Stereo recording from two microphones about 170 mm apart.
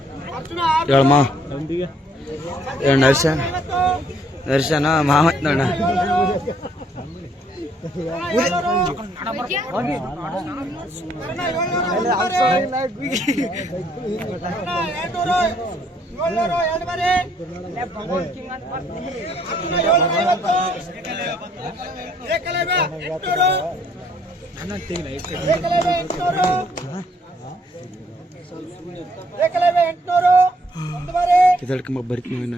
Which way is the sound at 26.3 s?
15° right (ahead or behind).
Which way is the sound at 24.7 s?
30° right (ahead or behind).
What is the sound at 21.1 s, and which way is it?
A man's voice, 70° right (ahead or behind).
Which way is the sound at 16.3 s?
5° left (ahead or behind).